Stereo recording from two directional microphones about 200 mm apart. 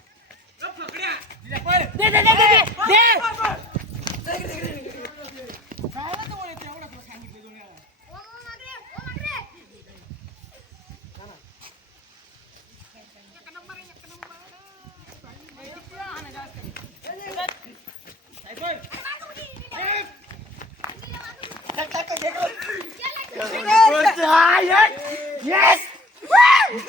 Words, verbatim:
दे दे दे दे काय तो बोलते एवढं तुला सांगितलं दोन्याला ओ मागरे ओ मागरे चला एक नंबर एक नंबर साईड आना जास्त साईड टक टक देखो यस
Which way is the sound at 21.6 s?
20° right (ahead or behind).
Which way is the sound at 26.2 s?
Centre (ahead or behind).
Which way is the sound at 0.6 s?
60° right (ahead or behind).